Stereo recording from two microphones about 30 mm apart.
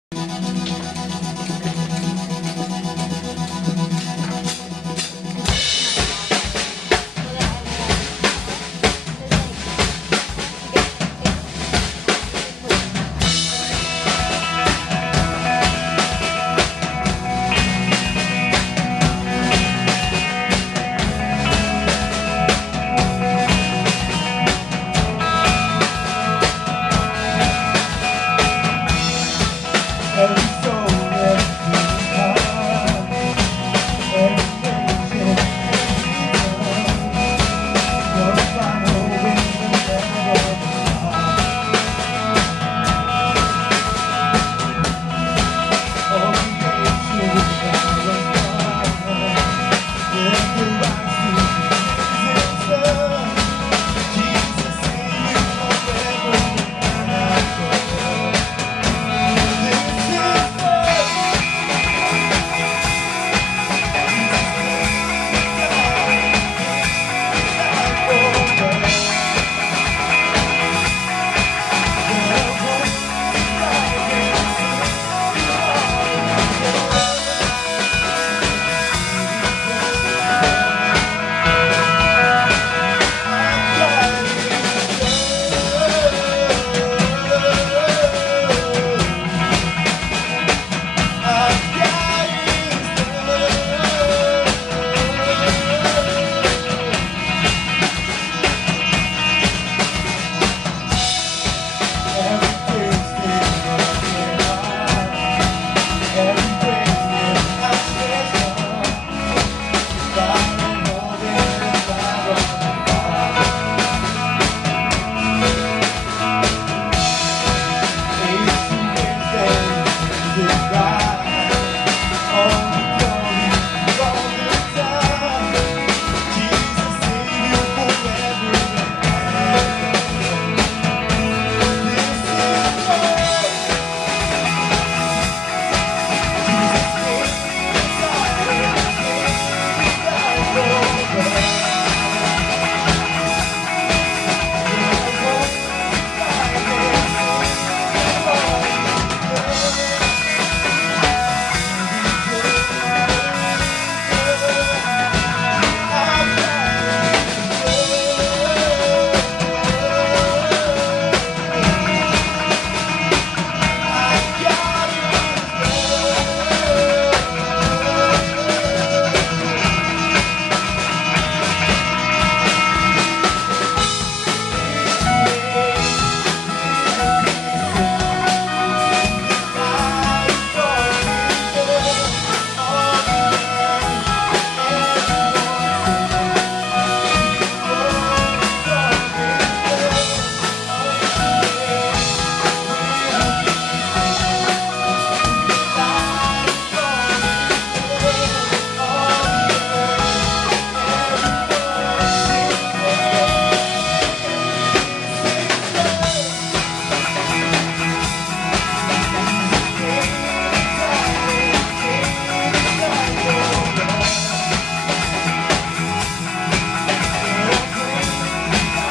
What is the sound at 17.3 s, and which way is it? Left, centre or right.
Music, centre.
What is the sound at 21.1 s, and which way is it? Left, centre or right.
Music, centre.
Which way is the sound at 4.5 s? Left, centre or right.
Centre.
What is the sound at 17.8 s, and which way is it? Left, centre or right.
Music, centre.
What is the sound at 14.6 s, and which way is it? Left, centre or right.
Music, centre.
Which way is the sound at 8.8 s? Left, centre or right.
Centre.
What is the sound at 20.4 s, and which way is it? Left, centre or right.
Music, centre.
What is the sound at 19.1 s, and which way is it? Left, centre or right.
Music, centre.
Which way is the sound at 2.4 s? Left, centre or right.
Centre.